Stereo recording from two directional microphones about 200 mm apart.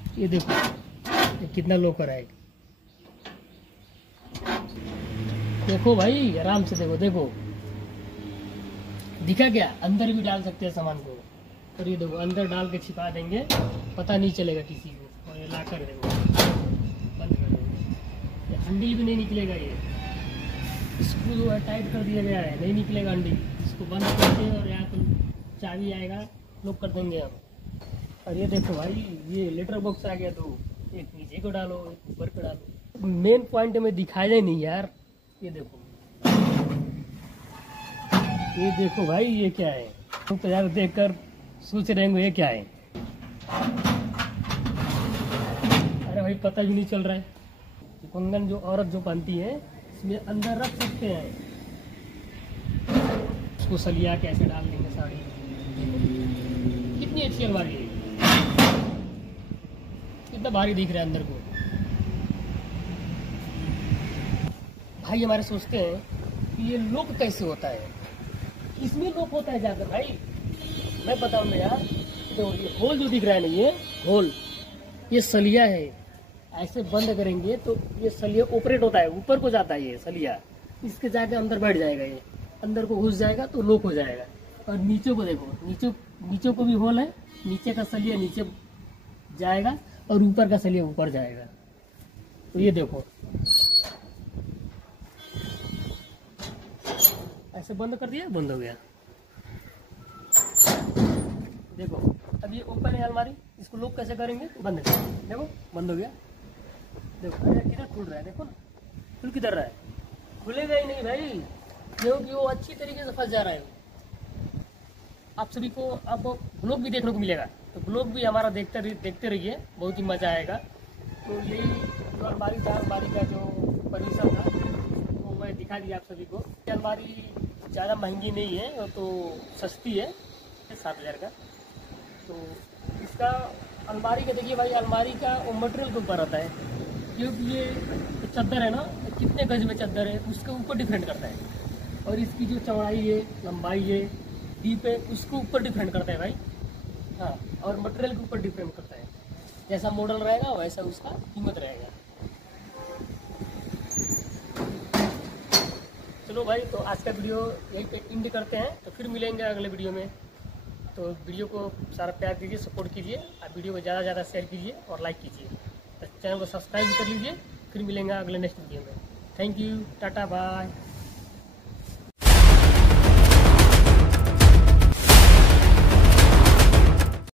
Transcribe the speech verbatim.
ये देखो ये कितना लो कराएगा। देखो भाई आराम से देखो, देखो दिखा क्या, अंदर भी डाल सकते हैं सामान को। और ये देखो अंदर डाल के छिपा देंगे, पता नहीं चलेगा किसी को। और ये ला कर देखो बंद कर देंगे, हंडी भी नहीं निकलेगा। ये स्क्रू जो है टाइट कर दिया गया है, नहीं निकलेगा हंडी। इसको बंद करके और यहाँ तो चाबी आएगा, लॉक कर देंगे हम। और ये देखो भाई ये लेटर बॉक्स आ गया, तो एक नीचे को डालो एक ऊपर पे डालो। मेन पॉइंट में दिखाया नहीं यार, ये देखो ये देखो भाई ये क्या है। तुम तो यार देखकर सोच रहे होंगे ये क्या है। अरे भाई पता भी नहीं चल रहा है। कंगन जो औरत जो पहनती है इसमें अंदर रख सकते हैं, उसको सलिया के ऐसे डाल देंगे साड़ी। कितनी अच्छी अलमारी है, कितना भारी दिख रहा है अंदर को। भाई हमारे सोचते हैं कि ये लॉक कैसे होता है, इसमें लॉक होता है जाकर। भाई मैं बताऊँ ना यार, तो ये होल जो दिख रहा है ना, ये होल ये सलिया है। ऐसे बंद करेंगे तो ये सलिया ऑपरेट होता है, ऊपर को जाता है ये सलिया, इसके जाके अंदर बैठ जाएगा। ये अंदर को घुस जाएगा तो लॉक हो जाएगा। और नीचे को देखो, नीचे नीचे को भी होल है, नीचे का सलिया नीचे जाएगा और ऊपर का सलिया ऊपर जाएगा। तो ये देखो ऐसे बंद कर दिया, बंद हो गया। देखो अब ये ओपन है अलमारी, इसको लॉक कैसे करेंगे, बंद करेंगे। देखो बंद हो गया। देखो अरे किधर खुल रहा है, देखो ना खुल किधर रहा है, खुलेगा ही नहीं भाई, क्योंकि वो अच्छी तरीके से फंस जा रहा है। आप सभी को अब ब्लॉग भी देखने को मिलेगा, तो ब्लॉग भी हमारा देखते देखते रहिए, बहुत ही मजा आएगा। तो यही जो अलमारी था, अलमारी का जो परमिशन था वो मैं दिखा दिया आप सभी को। ये अलमारी ज़्यादा महंगी नहीं है, तो सस्ती है, सात हज़ार का। तो इसका अलमारी का देखिए भाई, अलमारी का वो मटेरियल के ऊपर आता है, क्योंकि ये चादर है ना, कितने गज में चादर है उसके ऊपर डिपेंड करता है। और इसकी जो चौड़ाई है, लंबाई है, डीप है, उसके ऊपर डिपेंड करता है भाई। हाँ, और मटेरियल के ऊपर डिपेंड करता है। जैसा मॉडल रहेगा वैसा उसका कीमत रहेगा। चलो भाई, तो आज का वीडियो यहीं पे एंड करते हैं, तो फिर मिलेंगे अगले वीडियो में। तो वीडियो को सारा प्यार दीजिए, सपोर्ट कीजिए, आप वीडियो को ज़्यादा से ज़्यादा शेयर कीजिए और लाइक कीजिए। तो चैनल को सब्सक्राइब कर लीजिए। फिर मिलेंगे अगले नेक्स्ट वीडियो में। Thank you, tata bye.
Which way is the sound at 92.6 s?
35° left (ahead or behind).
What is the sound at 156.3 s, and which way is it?
Speech, 5° left (ahead or behind).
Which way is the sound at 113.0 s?
20° left (ahead or behind).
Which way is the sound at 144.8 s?
10° left (ahead or behind).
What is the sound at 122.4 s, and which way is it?
Speech, 20° left (ahead or behind).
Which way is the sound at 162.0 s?
5° left (ahead or behind).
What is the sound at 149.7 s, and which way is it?
Speech, 25° left (ahead or behind).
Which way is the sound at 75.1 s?
40° left (ahead or behind).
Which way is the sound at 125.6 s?
Centre (ahead or behind).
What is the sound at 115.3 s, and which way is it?
Speech, centre (ahead or behind).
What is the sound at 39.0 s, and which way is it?
Speech, 25° right (ahead or behind).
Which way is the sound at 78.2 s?
10° left (ahead or behind).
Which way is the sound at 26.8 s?
25° left (ahead or behind).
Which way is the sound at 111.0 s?
5° right (ahead or behind).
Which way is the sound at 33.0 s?
15° right (ahead or behind).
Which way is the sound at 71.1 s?
10° left (ahead or behind).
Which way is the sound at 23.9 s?
Centre (ahead or behind).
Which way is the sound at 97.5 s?
25° right (ahead or behind).